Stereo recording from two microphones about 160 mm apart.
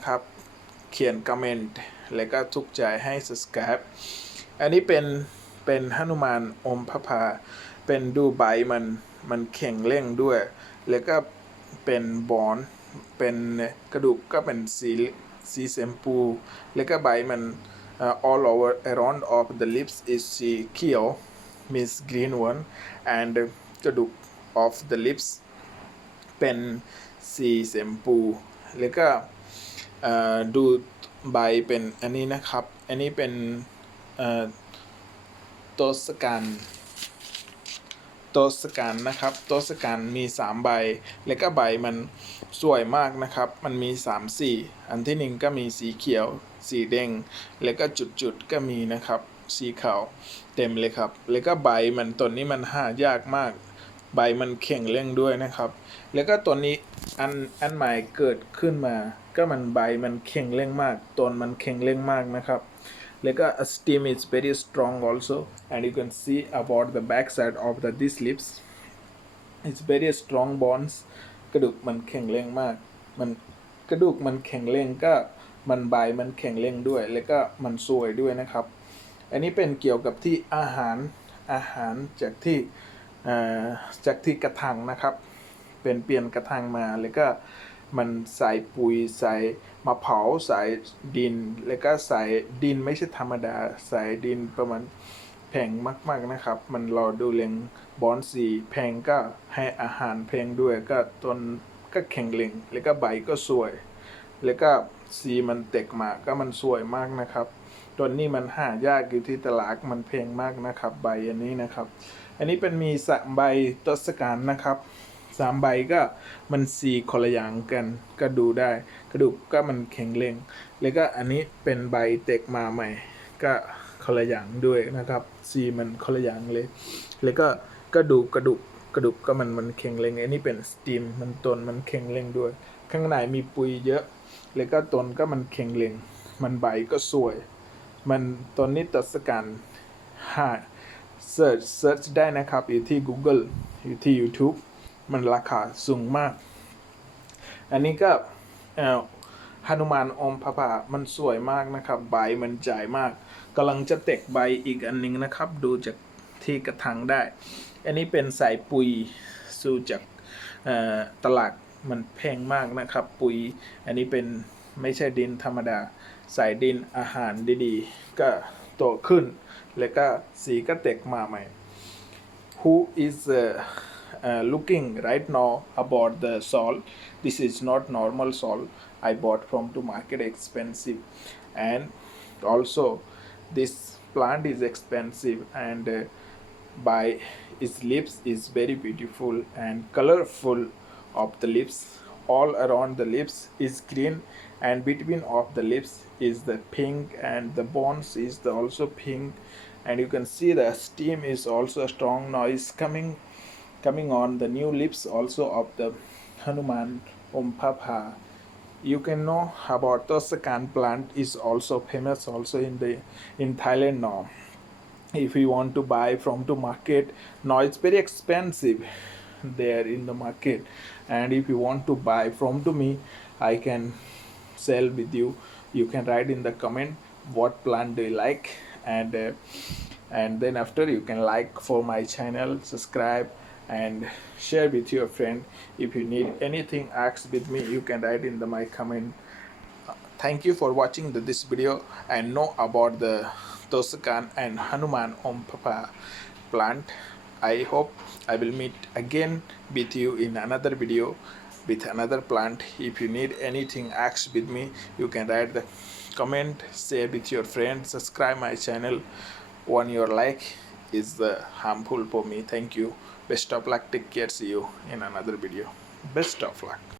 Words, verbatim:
ครับเขียนคอมเมนต์แล้วก็ถูกใจให้ subscribe อันนี้เป็นเป็นหนุมานอมพระพาเป็นดูใบมันมันแข็งเร่งด้วยแล้วก็เป็นบอนเป็นกระดูกก็เป็นสีสีชมพูแล้วก็ใบมัน uh, all over around of the lips is สีเขียว means green one and กระดูก of the lips เป็นสีชมพูแล้วก็ดูใบเป็นอันนี้นะครับอันนี้เป็นโตสกันโตสกันนะครับโตสกันมีสามใบแล้วก็ใบมันสวยมากนะครับมันมีสามสีอันที่หนึ่งก็มีสีเขียวสีแดงแล้วก็จุดๆก็มีนะครับสีขาวเต็มเลยครับแล้วก็ใบมันต้นนี้มันหายากมากใบมันแข็งแรงด้วยนะครับแล้วก็ต้นนี้อันอันใหม่เกิดขึ้นมาก็มันใบมันแข็งแรงมากต้นมันแข็งแรงมากนะครับแล้วก็ stem is very strong also and you can see about the back side of the these lips it's very strong bones กระดูกมันแข็งแรงมากมันกระดูกมันแข็งแรงก็มันใบมันแข็งแรงด้วยแล้วก็มันสวยด้วยนะครับอันนี้เป็นเกี่ยวกับที่อาหารอาหารจากที่จากที่กระถางนะครับเป็นเปลี่ยนกระถางมาแล้วก็มันใส่ปุ๋ยใส่มะพร้าวใส่ดินแล้วก็ใส่ดินไม่ใช่ธรรมดาใส่ดินประมาณแพงมากๆนะครับมันรอดูเลี้ยงบอนสีแพงก็ให้อาหารแพงด้วยก็ต้นก็แข็งแรงแล้วก็ใบก็สวยแล้วก็สีมันแตกมาก็มันสวยมากนะครับต้นนี้มันหายากอยู่ที่ตลาดมันแพงมากนะครับใบอันนี้นะครับอันนี้เป็นมีสามใบโตสกันนะครับสามใบก็มันสีคนละอย่างกันก็ดูได้กระดูกก็มันแข็งแรงแล้วก็อันนี้เป็นใบเตกมาใหม่ก็คนละอย่างด้วยนะครับสีมันคนละอย่างเลยแล้วก็กระดูกกระดูกกระดูกก็มันมันแข็งแรงอันนี้เป็นสตีมมันต้นมันแข็งแรงด้วยข้างในมีปุ๋ยเยอะแล้วก็ต้นก็มันแข็งแรงมันใบก็สวยมันต้นนี้โตสกันหาsearch search ได้นะครับอยู่ที่ Google อยู่ที่ YouTube มันราคาสูงมากอันนี้ก็หนุมานอมพระพามันสวยมากนะครับใบมันใหญ่มากกำลังจะแตกใบอีกอันนึงนะครับดูจากที่กระถางได้อันนี้เป็นสายปุ๋ยสู่จากตลาดมันแพงมากนะครับปุ๋ยอันนี้เป็นไม่ใช่ดินธรรมดาใส่ดินอาหารดีๆก็โตขึ้นแล้วก็สีก็แตกมาใหม่ Who is uh, uh, looking right now about the salt this is not normal salt I bought from to market expensive and also this plant is expensive and uh, by its lips is very beautiful and colorful of the lips all around the lips is green and between of the lips is the pink and the bones is the also pink and you can see the steam is also strong noise coming coming on the new lips also of the Hanuman Om Papa. You can know about Tosakan plant is also famous also in the in Thailand now. If you want to buy from the market, now it's very expensive there in the market and if you want to buy from to me I can sell with you. You can write in the comment what plant do you like and uh, and then after you can like for my channel, subscribe and share with your friend. If you need anything ask with me you can write in the my comment. Uh, thank you for watching the, this video and know about the Tosakan and Hanuman Om Papa plant. I hope I will meet again with you in another video with another plant. If you need anything ask with me you can write the comment, share with your friends, subscribe my channel. One your like is uh, harmful for me. Thank you. Best of luck. Take care. See you in another video. Best of luck.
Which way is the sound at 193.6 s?
20° left (ahead or behind).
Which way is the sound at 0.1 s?
Centre (ahead or behind).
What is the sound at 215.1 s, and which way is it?
Speech, 5° right (ahead or behind).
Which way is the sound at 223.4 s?
5° right (ahead or behind).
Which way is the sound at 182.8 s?
5° left (ahead or behind).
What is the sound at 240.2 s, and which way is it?
Speech, 5° right (ahead or behind).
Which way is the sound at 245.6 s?
Centre (ahead or behind).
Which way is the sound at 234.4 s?
10° right (ahead or behind).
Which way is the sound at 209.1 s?
10° right (ahead or behind).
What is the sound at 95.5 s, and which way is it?
Speech, centre (ahead or behind).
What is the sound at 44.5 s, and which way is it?
Speech, centre (ahead or behind).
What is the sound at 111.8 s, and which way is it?
Speech, 5° right (ahead or behind).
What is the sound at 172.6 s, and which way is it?
Speech, 30° right (ahead or behind).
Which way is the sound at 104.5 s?
Centre (ahead or behind).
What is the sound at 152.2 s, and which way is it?
Speech, centre (ahead or behind).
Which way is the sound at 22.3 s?
15° right (ahead or behind).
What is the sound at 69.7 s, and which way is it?
Speech, 10° left (ahead or behind).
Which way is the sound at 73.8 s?
10° left (ahead or behind).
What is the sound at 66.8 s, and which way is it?
Speech, 10° left (ahead or behind).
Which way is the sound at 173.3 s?
Centre (ahead or behind).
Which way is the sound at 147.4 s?
10° right (ahead or behind).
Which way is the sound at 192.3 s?
Centre (ahead or behind).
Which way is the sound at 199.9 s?
Centre (ahead or behind).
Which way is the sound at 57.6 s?
10° left (ahead or behind).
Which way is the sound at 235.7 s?
5° left (ahead or behind).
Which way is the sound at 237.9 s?
15° right (ahead or behind).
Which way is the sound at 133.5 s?
Centre (ahead or behind).